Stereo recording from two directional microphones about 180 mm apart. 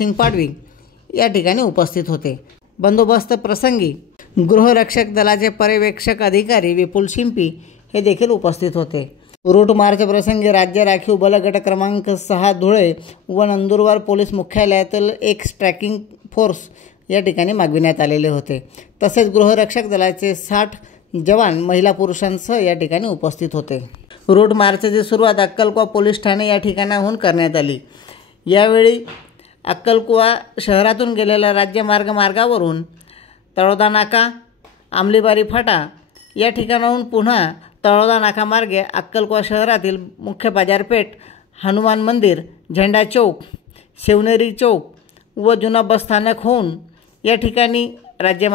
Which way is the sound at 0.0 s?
55° left (ahead or behind).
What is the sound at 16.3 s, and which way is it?
Speech, 45° left (ahead or behind).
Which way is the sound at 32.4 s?
30° left (ahead or behind).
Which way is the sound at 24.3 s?
30° left (ahead or behind).